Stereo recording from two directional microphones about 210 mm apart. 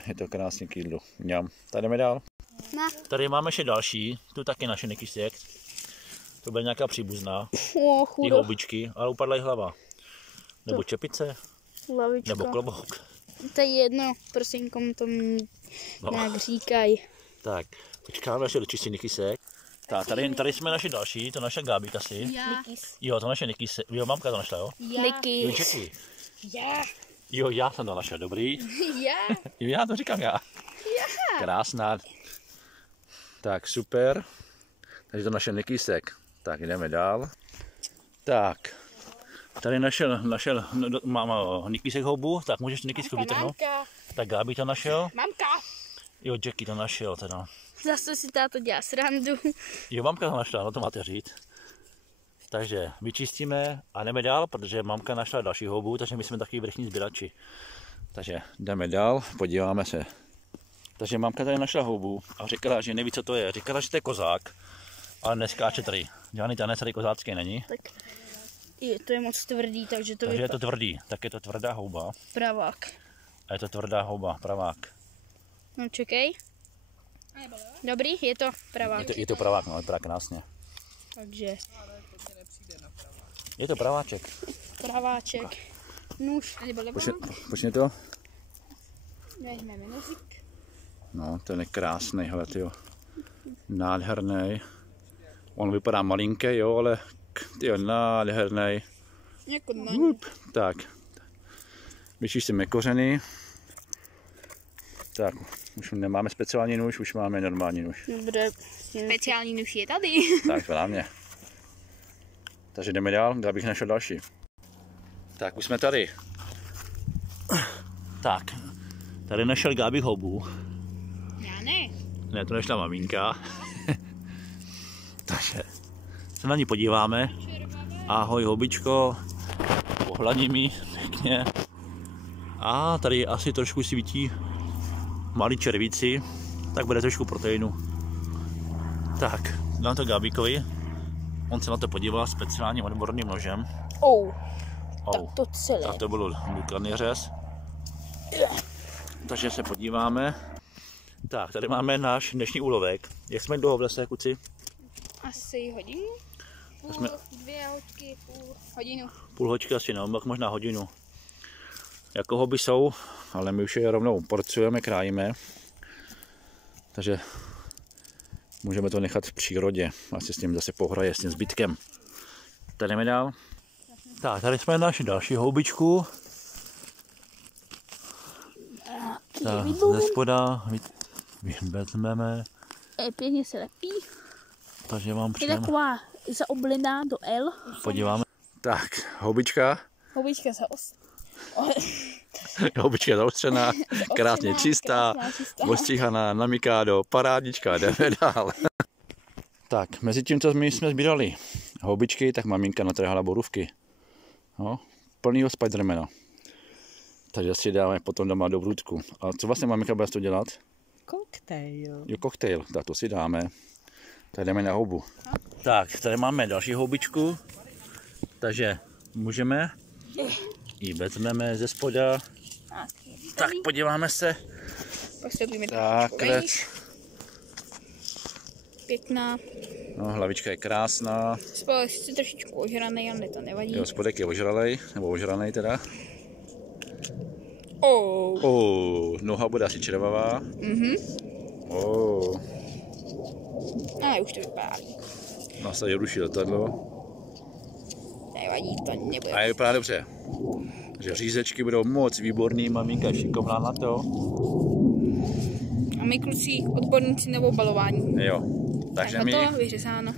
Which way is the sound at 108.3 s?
35° right (ahead or behind).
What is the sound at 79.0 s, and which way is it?
Speech, 25° left (ahead or behind).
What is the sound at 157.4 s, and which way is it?
Speech, 40° left (ahead or behind).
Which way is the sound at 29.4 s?
Centre (ahead or behind).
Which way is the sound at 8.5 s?
Centre (ahead or behind).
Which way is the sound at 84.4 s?
30° right (ahead or behind).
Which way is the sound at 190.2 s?
35° left (ahead or behind).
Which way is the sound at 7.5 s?
45° left (ahead or behind).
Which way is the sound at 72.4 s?
45° right (ahead or behind).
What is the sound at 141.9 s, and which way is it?
Speech, centre (ahead or behind).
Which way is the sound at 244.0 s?
45° right (ahead or behind).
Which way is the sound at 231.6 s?
50° right (ahead or behind).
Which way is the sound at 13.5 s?
50° left (ahead or behind).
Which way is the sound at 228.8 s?
50° right (ahead or behind).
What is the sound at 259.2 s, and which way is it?
Speech, 55° right (ahead or behind).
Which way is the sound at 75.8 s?
50° right (ahead or behind).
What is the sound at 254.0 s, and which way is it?
Speech, 5° left (ahead or behind).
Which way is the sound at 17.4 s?
5° right (ahead or behind).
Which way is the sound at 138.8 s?
10° left (ahead or behind).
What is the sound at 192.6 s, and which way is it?
Speech, 5° left (ahead or behind).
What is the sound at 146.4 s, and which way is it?
Speech, 10° right (ahead or behind).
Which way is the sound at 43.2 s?
30° right (ahead or behind).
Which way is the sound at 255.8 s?
45° right (ahead or behind).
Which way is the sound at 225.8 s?
10° left (ahead or behind).